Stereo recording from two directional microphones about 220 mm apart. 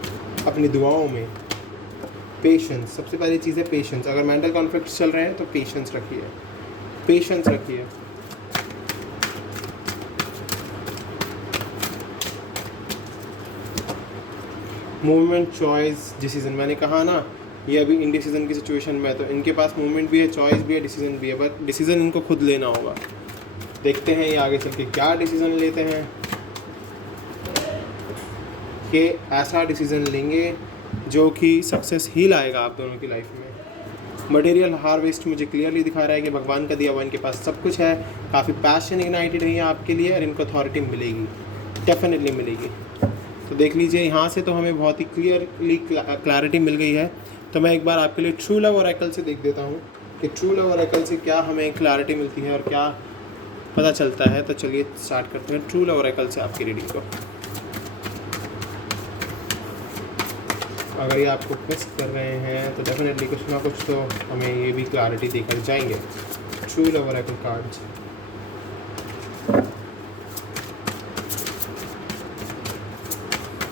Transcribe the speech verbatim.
अपनी दुआओं में पेशेंस, सबसे पहली चीज़ है पेशेंस। अगर मेंटल कॉन्फ्लिक्ट चल रहे हैं तो पेशेंस रखिए, पेशेंस रखिए। मूवमेंट, चॉइस, डिसीजन, मैंने कहा ना ये अभी इंडिसीजन की सिचुएशन में है, तो इनके पास मूवमेंट भी है, चॉइस भी है, डिसीजन भी है, बट डिसीजन इनको खुद लेना होगा। देखते हैं ये आगे चल के क्या डिसीजन लेते हैं, कि ऐसा डिसीजन लेंगे जो कि सक्सेस ही लाएगा आप दोनों की लाइफ में। मटेरियल हार्वेस्ट मुझे क्लियरली दिखा रहा है कि भगवान का दिया हुआ इनके पास सब कुछ है, काफ़ी पैशन इग्नाइटेड है आपके लिए और इनको अथॉरिटी मिलेगी, डेफिनेटली मिलेगी। तो देख लीजिए यहाँ से तो हमें बहुत ही क्लियरली क्लैरिटी मिल गई है। तो मैं एक बार आपके लिए ट्रू लव ओरेकल से देख देता हूँ कि ट्रू लव ओरेकल से क्या हमें क्लैरिटी मिलती है और क्या पता चलता है। तो चलिए स्टार्ट करते हैं ट्रू लव ओरेकल से आपकी रीडिंग को। अगर ये आपको क्वेस्ट कर रहे हैं तो डेफिनेटली कुछ ना कुछ तो हमें ये भी क्लैरिटी देकर जाएंगे। True love Oracle cards,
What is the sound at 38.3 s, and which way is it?
Speech, 40° left (ahead or behind).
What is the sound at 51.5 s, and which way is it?
Speech, 40° left (ahead or behind).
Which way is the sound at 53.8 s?
40° left (ahead or behind).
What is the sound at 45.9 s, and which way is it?
Speech, 40° left (ahead or behind).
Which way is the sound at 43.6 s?
45° left (ahead or behind).